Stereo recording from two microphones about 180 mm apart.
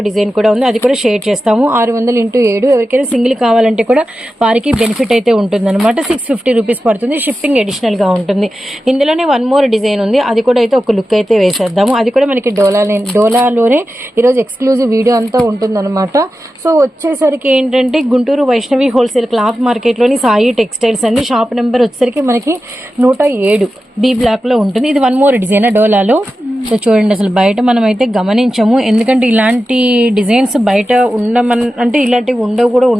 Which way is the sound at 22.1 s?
15° right (ahead or behind).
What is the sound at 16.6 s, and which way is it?
A woman's voice, 15° right (ahead or behind).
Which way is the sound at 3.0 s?
Centre (ahead or behind).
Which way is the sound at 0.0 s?
Centre (ahead or behind).